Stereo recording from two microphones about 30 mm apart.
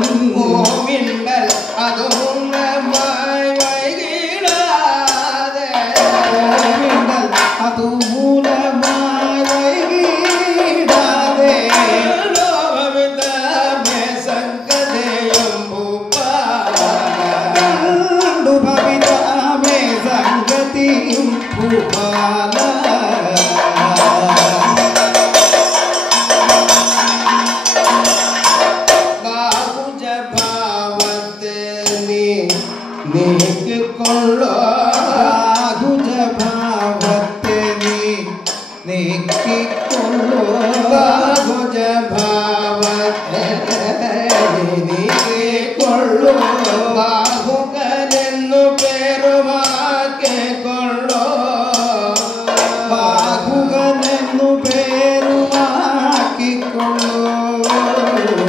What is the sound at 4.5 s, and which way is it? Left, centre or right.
Music, centre.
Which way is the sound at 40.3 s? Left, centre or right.
Centre.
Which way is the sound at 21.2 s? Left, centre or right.
Centre.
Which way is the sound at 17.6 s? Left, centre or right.
Right.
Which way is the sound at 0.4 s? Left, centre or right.
Right.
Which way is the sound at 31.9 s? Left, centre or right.
Right.